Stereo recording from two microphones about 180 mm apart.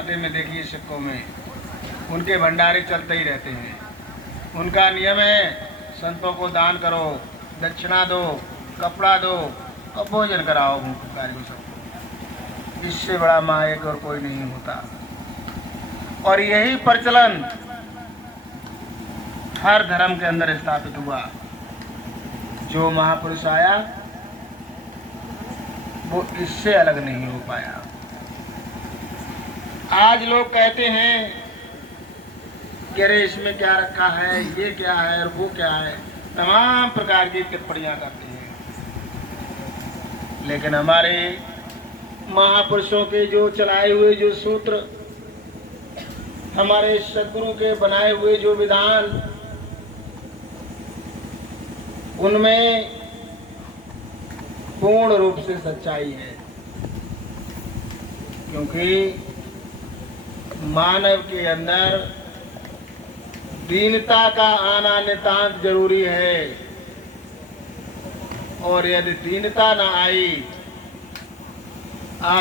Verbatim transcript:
में देखिए सिक्कों में उनके भंडारे चलते ही रहते हैं। उनका नियम है संतों को दान करो, दक्षिणा दो, कपड़ा दो और भोजन कराओ भूखे को सबको। इससे बड़ा महायज्ञ और कोई नहीं होता। और यही प्रचलन हर धर्म के अंदर स्थापित हुआ। जो महापुरुष आया वो इससे अलग नहीं हो पाया। आज लोग कहते हैं कि अरे इसमें क्या रखा है, ये क्या है और वो क्या है, तमाम प्रकार की टिप्पणियां करते हैं। लेकिन हमारे महापुरुषों के जो चलाए हुए जो सूत्र, हमारे सद्गुरु के बनाए हुए जो विधान, उनमें पूर्ण रूप से सच्चाई है। क्योंकि मानव के अंदर दीनता का आना नितांत जरूरी है। और यदि दीनता न आई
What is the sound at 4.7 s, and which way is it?
A man's voice, 30° left (ahead or behind).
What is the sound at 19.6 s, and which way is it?
A man's voice, centre (ahead or behind).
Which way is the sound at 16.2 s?
5° left (ahead or behind).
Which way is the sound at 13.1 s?
20° left (ahead or behind).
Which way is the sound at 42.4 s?
40° right (ahead or behind).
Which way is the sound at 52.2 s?
30° right (ahead or behind).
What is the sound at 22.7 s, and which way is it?
Speech, 25° right (ahead or behind).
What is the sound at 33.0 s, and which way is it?
A man's voice, 60° left (ahead or behind).